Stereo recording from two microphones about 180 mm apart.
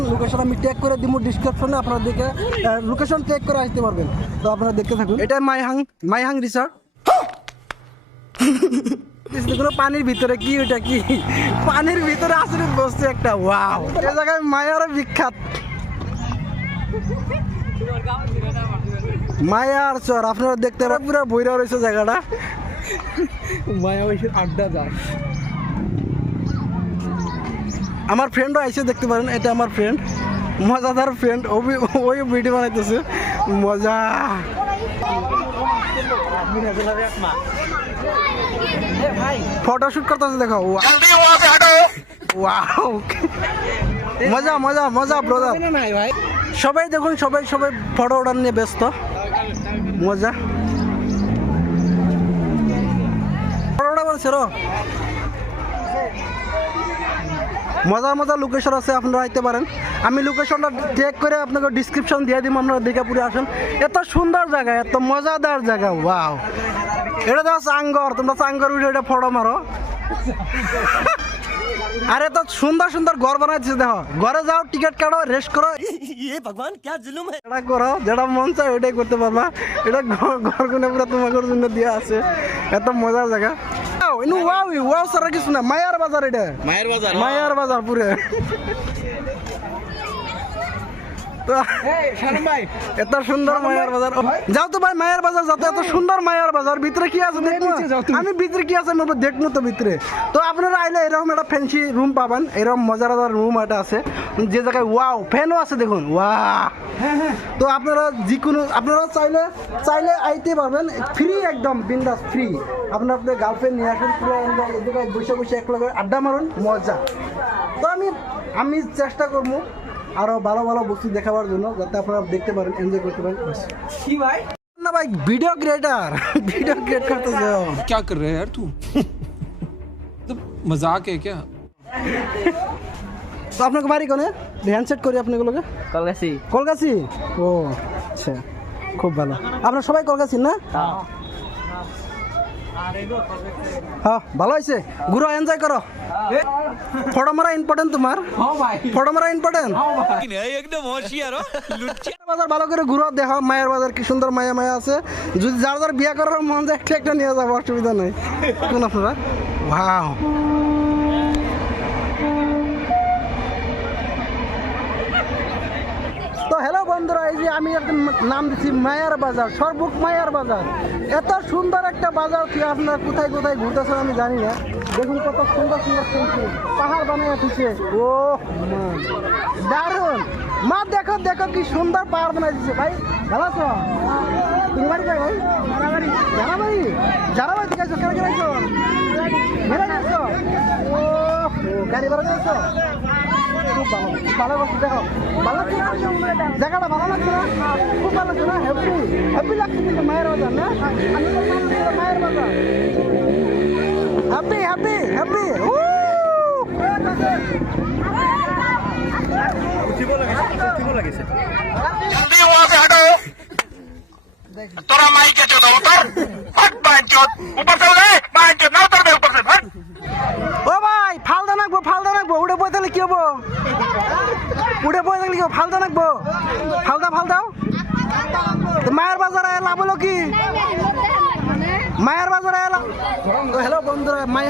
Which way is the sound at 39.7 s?
10° right (ahead or behind).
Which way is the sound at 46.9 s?
10° right (ahead or behind).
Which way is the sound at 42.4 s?
5° right (ahead or behind).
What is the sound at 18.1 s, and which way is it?
Speech, 50° right (ahead or behind).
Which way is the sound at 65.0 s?
25° right (ahead or behind).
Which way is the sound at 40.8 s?
20° left (ahead or behind).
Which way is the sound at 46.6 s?
Centre (ahead or behind).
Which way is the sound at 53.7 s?
Centre (ahead or behind).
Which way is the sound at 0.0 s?
25° right (ahead or behind).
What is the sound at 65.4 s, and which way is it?
A man's voice, 10° right (ahead or behind).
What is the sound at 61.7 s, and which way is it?
A man's voice, 10° right (ahead or behind).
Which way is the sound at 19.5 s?
15° right (ahead or behind).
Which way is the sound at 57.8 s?
20° right (ahead or behind).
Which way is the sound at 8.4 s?
Centre (ahead or behind).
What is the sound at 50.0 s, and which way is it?
A man's voice, 15° right (ahead or behind).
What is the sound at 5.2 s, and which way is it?
Speech, 5° right (ahead or behind).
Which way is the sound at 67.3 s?
5° right (ahead or behind).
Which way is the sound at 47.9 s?
Centre (ahead or behind).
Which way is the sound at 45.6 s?
60° right (ahead or behind).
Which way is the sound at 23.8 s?
45° left (ahead or behind).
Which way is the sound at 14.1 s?
20° right (ahead or behind).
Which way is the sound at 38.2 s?
40° right (ahead or behind).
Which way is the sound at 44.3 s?
5° right (ahead or behind).